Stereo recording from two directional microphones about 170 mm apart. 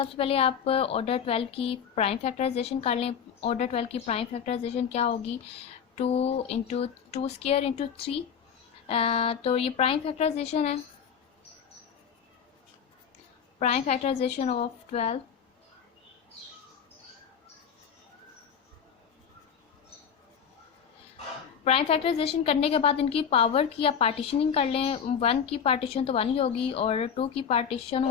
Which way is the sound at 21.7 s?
35° left (ahead or behind).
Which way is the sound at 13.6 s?
40° left (ahead or behind).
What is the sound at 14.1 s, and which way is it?
A woman's voice, 40° left (ahead or behind).